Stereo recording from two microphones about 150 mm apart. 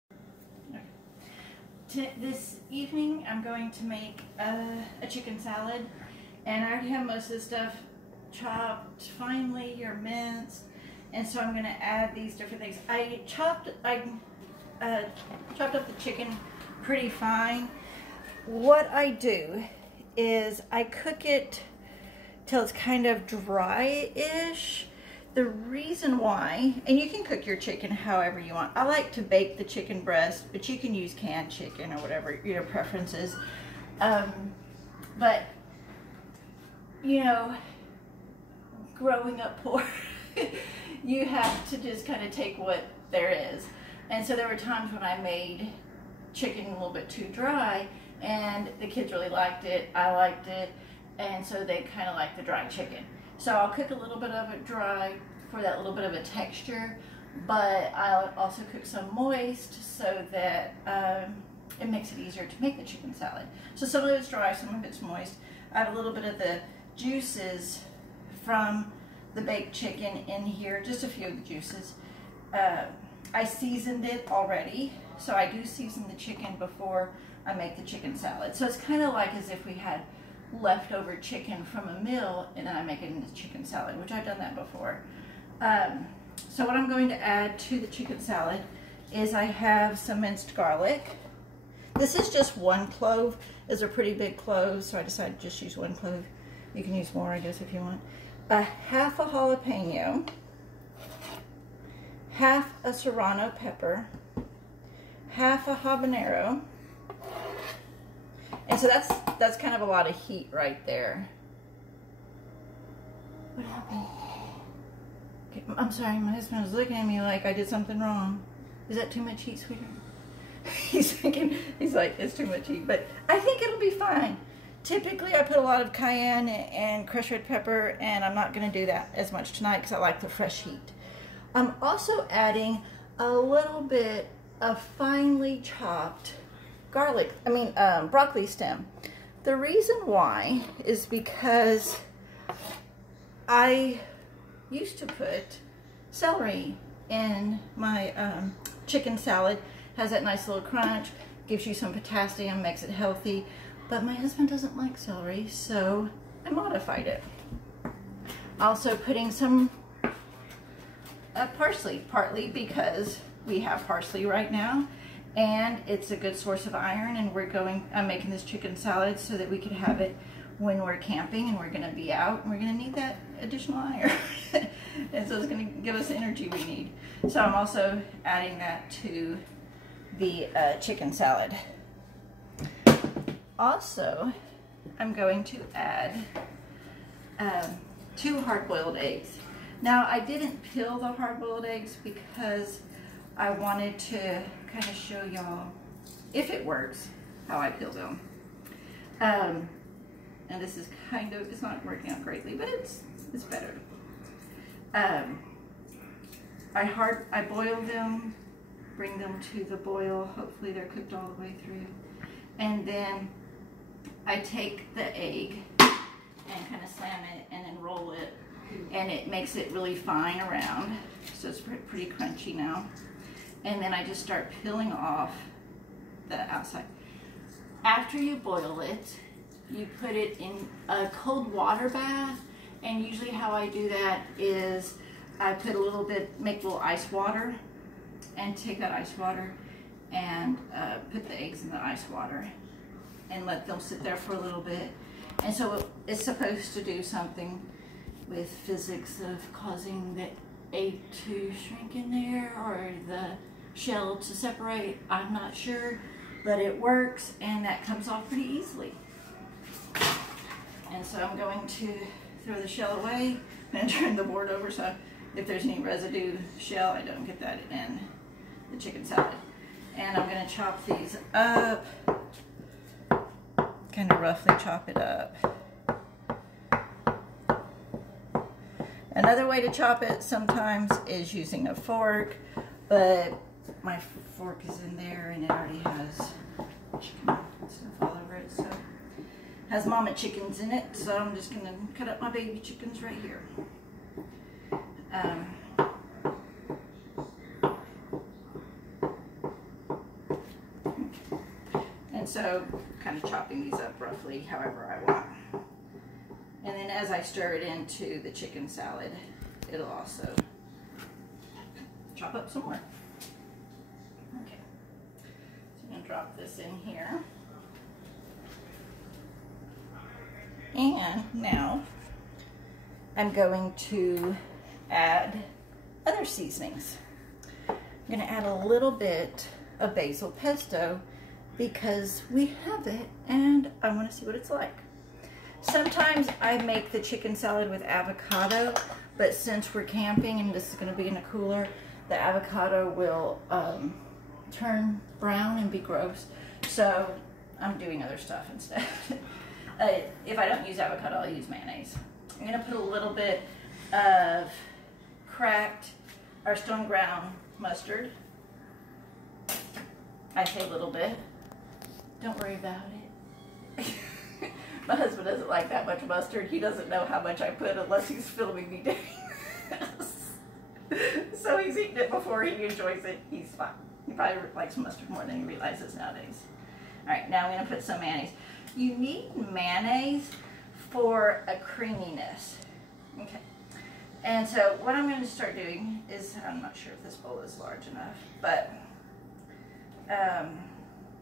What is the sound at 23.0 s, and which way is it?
A woman's voice, 20° right (ahead or behind).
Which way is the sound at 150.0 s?
10° right (ahead or behind).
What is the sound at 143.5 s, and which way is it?
A woman's voice, 20° right (ahead or behind).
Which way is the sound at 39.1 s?
5° right (ahead or behind).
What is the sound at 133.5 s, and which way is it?
A woman's voice, 20° right (ahead or behind).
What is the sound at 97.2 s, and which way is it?
A woman's voice, 20° right (ahead or behind).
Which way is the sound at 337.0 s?
15° right (ahead or behind).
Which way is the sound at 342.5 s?
20° right (ahead or behind).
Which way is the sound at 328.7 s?
25° right (ahead or behind).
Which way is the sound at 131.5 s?
35° right (ahead or behind).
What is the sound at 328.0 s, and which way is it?
Speech, 10° right (ahead or behind).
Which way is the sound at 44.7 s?
5° right (ahead or behind).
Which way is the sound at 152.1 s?
Centre (ahead or behind).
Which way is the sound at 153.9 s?
15° right (ahead or behind).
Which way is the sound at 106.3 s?
25° right (ahead or behind).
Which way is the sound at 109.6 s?
20° right (ahead or behind).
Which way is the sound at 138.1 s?
25° right (ahead or behind).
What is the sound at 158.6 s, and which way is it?
A woman's voice, 25° right (ahead or behind).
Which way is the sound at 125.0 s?
35° right (ahead or behind).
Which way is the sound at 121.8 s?
Centre (ahead or behind).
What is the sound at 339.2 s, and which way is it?
A woman's voice, 25° right (ahead or behind).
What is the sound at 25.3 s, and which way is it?
A woman's voice, centre (ahead or behind).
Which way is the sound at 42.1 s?
5° right (ahead or behind).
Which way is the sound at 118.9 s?
15° right (ahead or behind).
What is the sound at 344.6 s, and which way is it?
A woman's voice, 25° right (ahead or behind).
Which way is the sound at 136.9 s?
25° right (ahead or behind).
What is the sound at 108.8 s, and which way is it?
Speech, 40° right (ahead or behind).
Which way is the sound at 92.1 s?
35° right (ahead or behind).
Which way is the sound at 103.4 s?
30° right (ahead or behind).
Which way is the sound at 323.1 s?
30° right (ahead or behind).